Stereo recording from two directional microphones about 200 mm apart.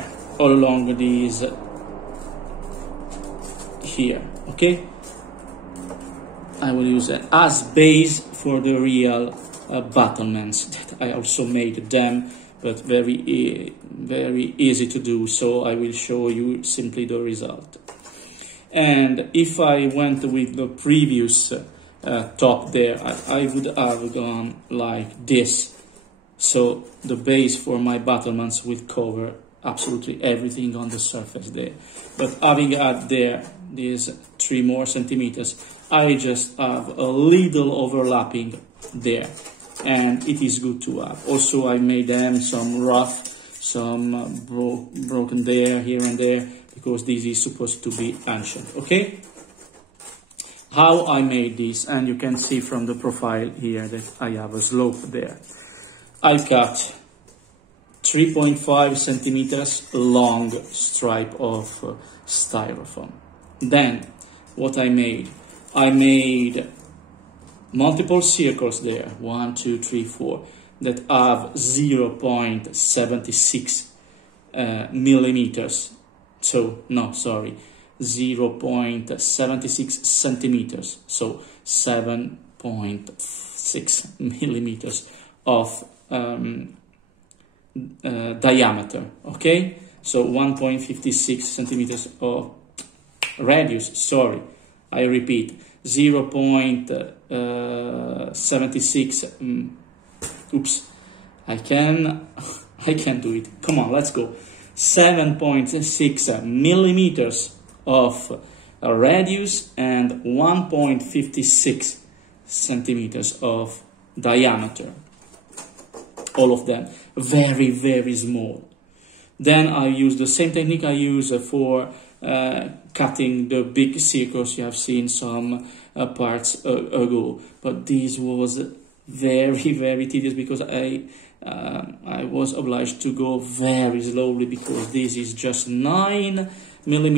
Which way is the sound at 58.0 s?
25° left (ahead or behind).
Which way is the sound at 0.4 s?
30° left (ahead or behind).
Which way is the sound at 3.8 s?
30° left (ahead or behind).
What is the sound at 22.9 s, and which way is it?
Speech, 30° left (ahead or behind).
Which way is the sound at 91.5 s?
30° left (ahead or behind).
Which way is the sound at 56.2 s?
30° left (ahead or behind).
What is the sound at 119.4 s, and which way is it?
A man's voice, 35° left (ahead or behind).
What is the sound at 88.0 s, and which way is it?
Speech, 30° left (ahead or behind).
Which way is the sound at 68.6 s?
30° left (ahead or behind).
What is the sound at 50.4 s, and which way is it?
Speech, 30° left (ahead or behind).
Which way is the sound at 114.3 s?
35° left (ahead or behind).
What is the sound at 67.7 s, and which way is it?
Speech, 30° left (ahead or behind).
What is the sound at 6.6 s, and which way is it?
Speech, 25° left (ahead or behind).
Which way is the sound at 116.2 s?
30° left (ahead or behind).